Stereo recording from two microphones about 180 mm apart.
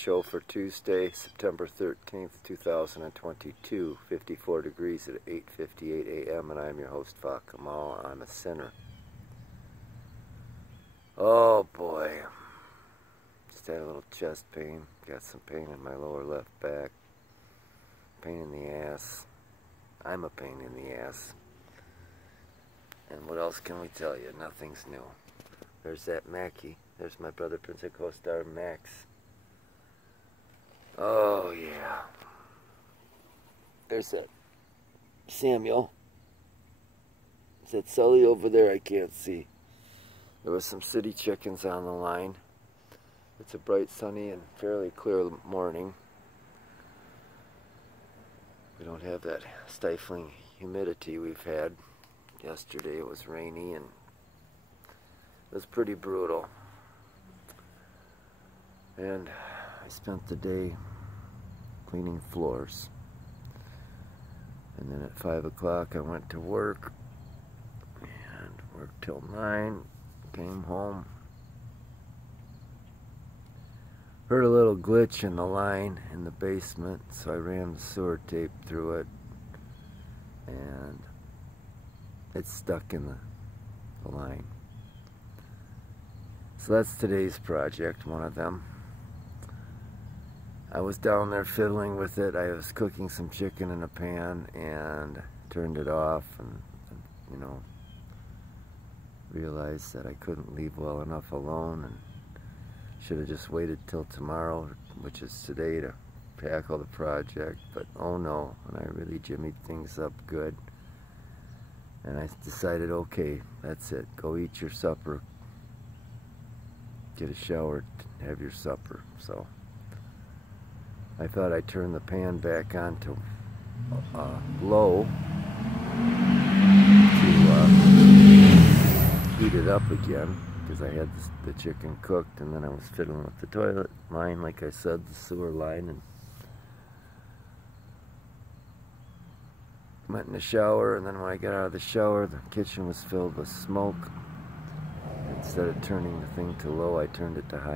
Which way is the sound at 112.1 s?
15° right (ahead or behind).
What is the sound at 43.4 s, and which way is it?
Speech, 5° left (ahead or behind).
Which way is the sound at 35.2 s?
40° right (ahead or behind).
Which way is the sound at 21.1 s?
10° right (ahead or behind).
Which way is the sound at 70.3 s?
10° right (ahead or behind).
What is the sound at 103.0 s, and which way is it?
Speech, 10° right (ahead or behind).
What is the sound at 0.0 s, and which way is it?
Speech, 10° right (ahead or behind).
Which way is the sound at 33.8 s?
20° right (ahead or behind).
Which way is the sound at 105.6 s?
10° right (ahead or behind).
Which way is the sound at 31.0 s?
10° right (ahead or behind).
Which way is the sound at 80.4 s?
15° right (ahead or behind).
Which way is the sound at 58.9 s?
10° right (ahead or behind).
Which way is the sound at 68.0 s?
10° right (ahead or behind).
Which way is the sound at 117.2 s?
10° right (ahead or behind).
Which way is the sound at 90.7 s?
10° right (ahead or behind).